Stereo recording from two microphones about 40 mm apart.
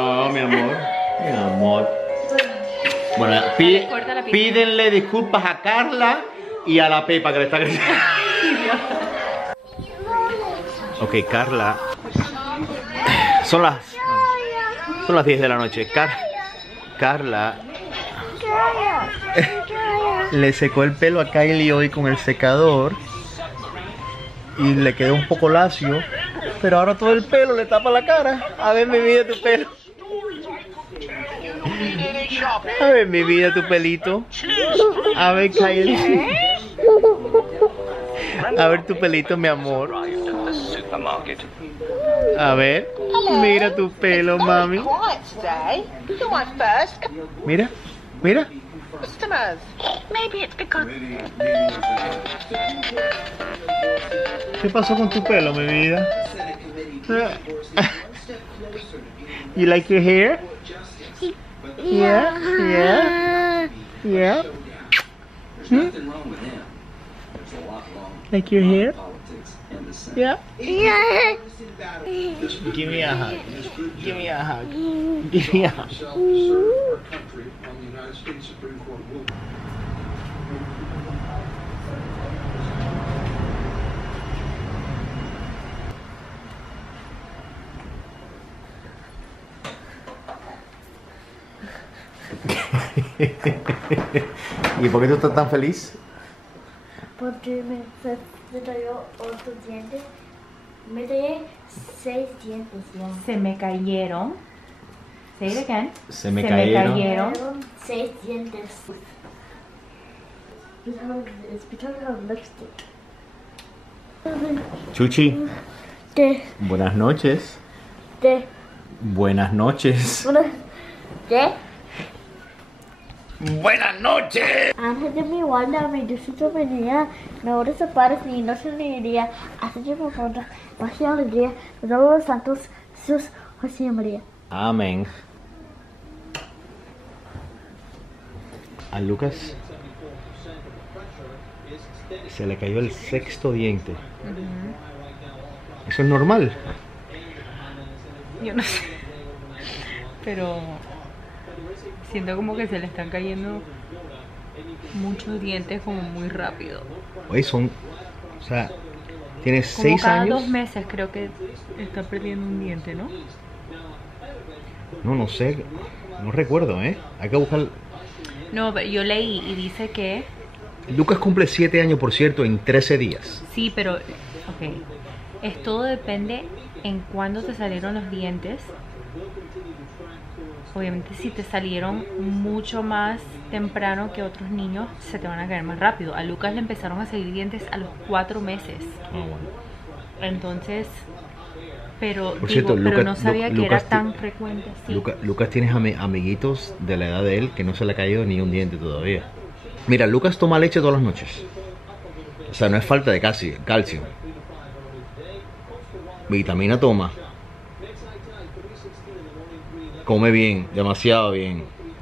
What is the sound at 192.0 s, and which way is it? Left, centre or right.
A woman's voice, centre.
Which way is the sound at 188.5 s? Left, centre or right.
Centre.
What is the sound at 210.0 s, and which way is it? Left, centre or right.
A woman's voice, centre.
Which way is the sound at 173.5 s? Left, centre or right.
Centre.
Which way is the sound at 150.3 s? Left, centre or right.
Centre.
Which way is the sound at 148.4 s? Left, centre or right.
Centre.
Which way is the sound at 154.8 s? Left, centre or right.
Centre.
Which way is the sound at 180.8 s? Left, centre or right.
Centre.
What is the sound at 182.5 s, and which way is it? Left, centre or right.
A woman's voice, centre.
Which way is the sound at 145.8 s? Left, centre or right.
Centre.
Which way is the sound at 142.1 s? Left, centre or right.
Centre.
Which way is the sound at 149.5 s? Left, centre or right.
Centre.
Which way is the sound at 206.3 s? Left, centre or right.
Centre.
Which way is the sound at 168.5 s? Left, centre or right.
Centre.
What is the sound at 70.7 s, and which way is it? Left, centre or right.
Speech, centre.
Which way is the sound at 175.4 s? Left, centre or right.
Centre.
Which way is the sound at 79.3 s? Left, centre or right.
Centre.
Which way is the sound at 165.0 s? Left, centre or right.
Centre.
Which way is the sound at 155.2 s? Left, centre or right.
Centre.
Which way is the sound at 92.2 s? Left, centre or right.
Centre.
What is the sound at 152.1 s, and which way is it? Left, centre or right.
Speech, centre.